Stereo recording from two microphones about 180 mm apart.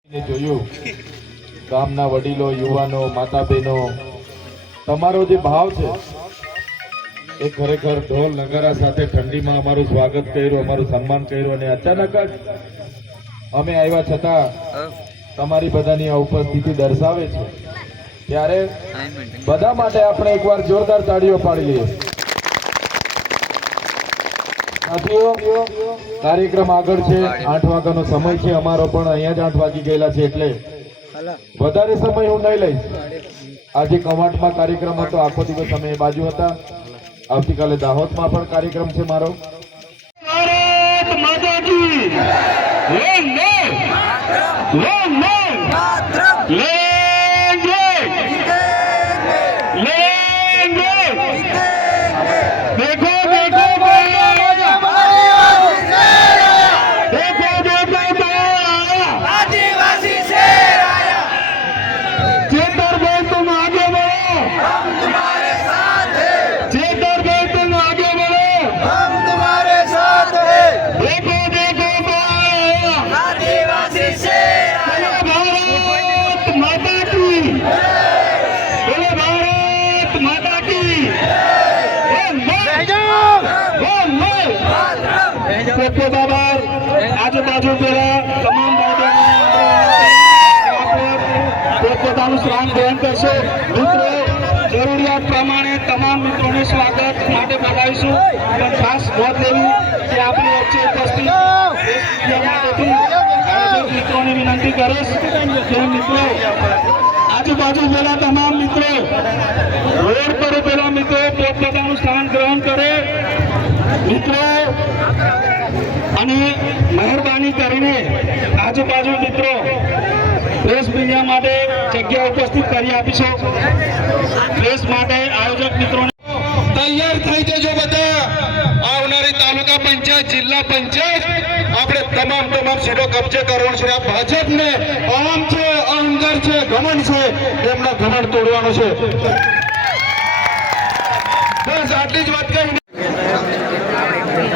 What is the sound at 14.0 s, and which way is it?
Speech, 30° right (ahead or behind).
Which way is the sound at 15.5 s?
45° right (ahead or behind).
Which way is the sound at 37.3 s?
10° right (ahead or behind).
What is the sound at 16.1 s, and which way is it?
Speech, 15° right (ahead or behind).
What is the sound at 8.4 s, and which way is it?
A man's voice, 75° right (ahead or behind).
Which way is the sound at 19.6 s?
30° right (ahead or behind).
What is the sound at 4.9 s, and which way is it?
Speech, 15° right (ahead or behind).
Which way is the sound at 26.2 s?
10° right (ahead or behind).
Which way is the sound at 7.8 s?
40° right (ahead or behind).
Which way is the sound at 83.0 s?
5° right (ahead or behind).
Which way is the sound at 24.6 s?
20° right (ahead or behind).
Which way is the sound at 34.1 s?
15° right (ahead or behind).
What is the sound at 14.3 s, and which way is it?
A man's voice, 55° right (ahead or behind).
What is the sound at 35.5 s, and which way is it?
Speech, 40° right (ahead or behind).